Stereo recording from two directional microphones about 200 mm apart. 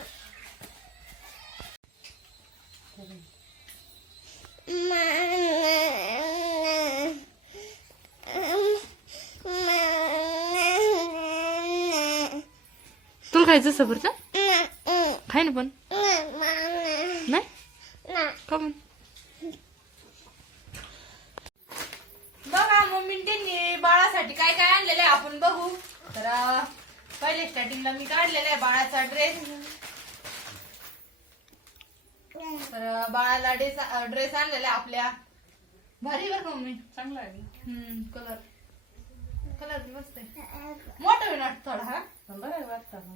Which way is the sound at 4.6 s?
40° left (ahead or behind).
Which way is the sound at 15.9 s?
30° left (ahead or behind).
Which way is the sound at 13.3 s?
Centre (ahead or behind).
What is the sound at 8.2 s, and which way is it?
Babbling, 30° left (ahead or behind).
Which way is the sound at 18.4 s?
Centre (ahead or behind).